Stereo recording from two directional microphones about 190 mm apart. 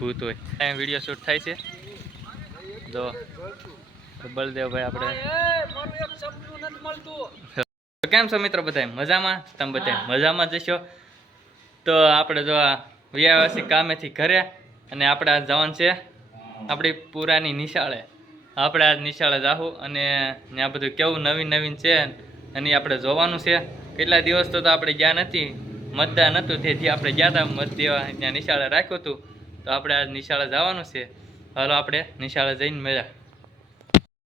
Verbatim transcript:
ભૂત હોય ત્યાં વિડીયો શૂટ થાય છે જો બળદેવભાઈ આપણે કેમ છો મિત્રો બધા મજામાં તમે બધા મજામાં જશો તો આપણે જો વ્યવસાયિક કામેથી ઘરે અને આપણે આજ જવાનું છે આપણી પુરાની નિશાળે આપણે આજ નિશાળે જાવું અને ત્યાં બધું કેવું નવીન નવીન છે અને આપણે જોવાનું છે કેટલા દિવસ તો આપણે ગયા નથી મતદાન હતું તેથી આપણે ગયા હતા મત દેવા ત્યાં નિશાળે રાખ્યું હતું તો આપણે આજ નિશાળે જવાનું છે હાલો આપણે નિશાળે જઈને મળ્યા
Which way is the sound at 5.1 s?
25° left (ahead or behind).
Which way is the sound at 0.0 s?
5° left (ahead or behind).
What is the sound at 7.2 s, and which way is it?
A man's voice, centre (ahead or behind).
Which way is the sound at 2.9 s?
Centre (ahead or behind).